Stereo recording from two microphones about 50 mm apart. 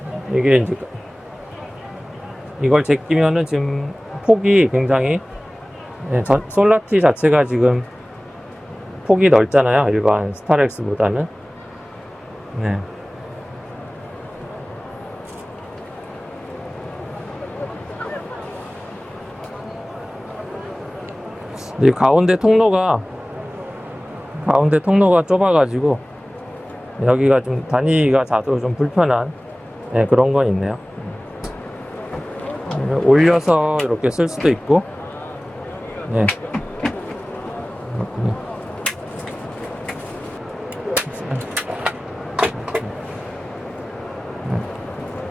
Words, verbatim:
이게 이제 이걸 제끼면은 지금 폭이 굉장히 전, 솔라티 자체가 지금 폭이 넓잖아요. 일반 스타렉스보다는. 네. 이 가운데 통로가 가운데 통로가 좁아가지고 여기가 좀 다니기가 다소 좀 불편한 네, 그런 건 있네요. 올려서 이렇게 쓸 수도 있고, 네. 그렇군요.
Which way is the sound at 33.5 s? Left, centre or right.
Right.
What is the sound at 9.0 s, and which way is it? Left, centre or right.
Speech, right.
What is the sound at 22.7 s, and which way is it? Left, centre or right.
Speech, centre.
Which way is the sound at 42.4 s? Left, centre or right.
Right.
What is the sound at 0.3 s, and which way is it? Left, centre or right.
Speech, centre.